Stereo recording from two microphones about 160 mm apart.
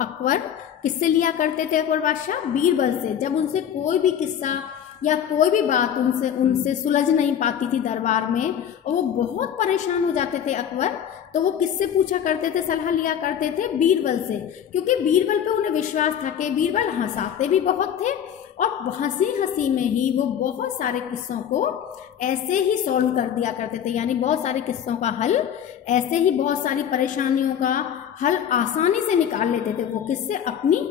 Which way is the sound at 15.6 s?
50° left (ahead or behind).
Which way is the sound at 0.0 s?
55° left (ahead or behind).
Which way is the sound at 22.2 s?
55° left (ahead or behind).